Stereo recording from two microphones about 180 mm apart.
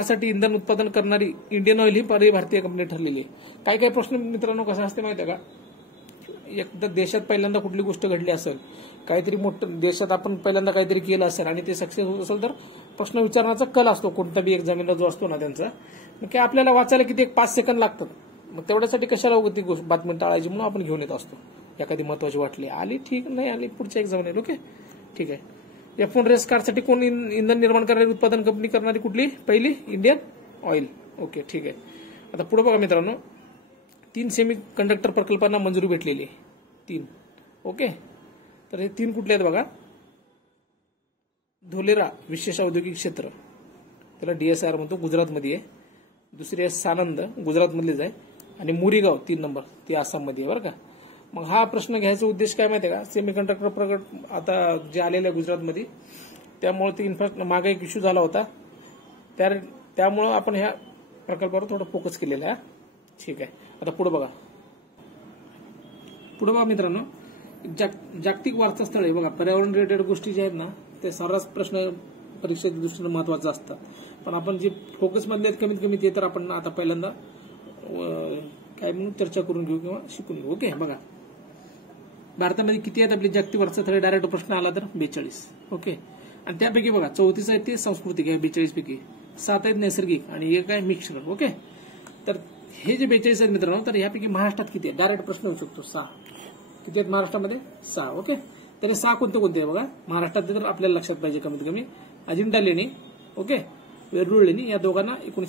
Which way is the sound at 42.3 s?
45° left (ahead or behind).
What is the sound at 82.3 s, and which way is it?
A woman's voice, 55° left (ahead or behind).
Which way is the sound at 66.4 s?
45° left (ahead or behind).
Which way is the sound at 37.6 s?
40° left (ahead or behind).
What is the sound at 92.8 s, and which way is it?
A woman's voice, 50° left (ahead or behind).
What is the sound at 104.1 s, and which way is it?
A woman's voice, 40° left (ahead or behind).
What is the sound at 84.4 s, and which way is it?
Speech, 45° left (ahead or behind).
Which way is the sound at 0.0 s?
45° left (ahead or behind).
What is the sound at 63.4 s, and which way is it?
A man's voice, 40° left (ahead or behind).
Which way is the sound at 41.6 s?
50° left (ahead or behind).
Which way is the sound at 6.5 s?
40° left (ahead or behind).